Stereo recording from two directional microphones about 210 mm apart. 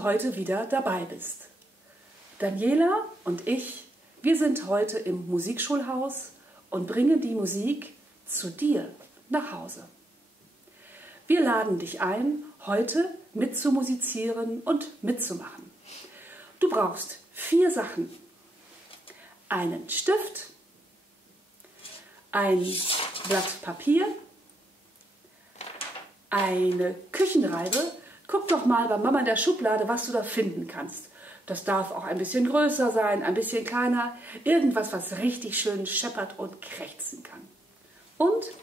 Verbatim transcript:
heute wieder dabei bist. Daniela und ich, wir sind heute im Musikschulhaus und bringen die Musik zu dir nach Hause. Wir laden dich ein, heute mitzumusizieren und mitzumachen. Du brauchst vier Sachen: einen Stift, ein Blatt Papier, eine Küchenreibe. Guck doch mal bei Mama in der Schublade, was du da finden kannst. Das darf auch ein bisschen größer sein, ein bisschen kleiner. Irgendwas, was richtig schön scheppert und krächzen kann. Und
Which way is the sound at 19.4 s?
10° right (ahead or behind).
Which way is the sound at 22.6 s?
25° left (ahead or behind).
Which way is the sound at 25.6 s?
30° left (ahead or behind).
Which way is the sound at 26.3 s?
5° right (ahead or behind).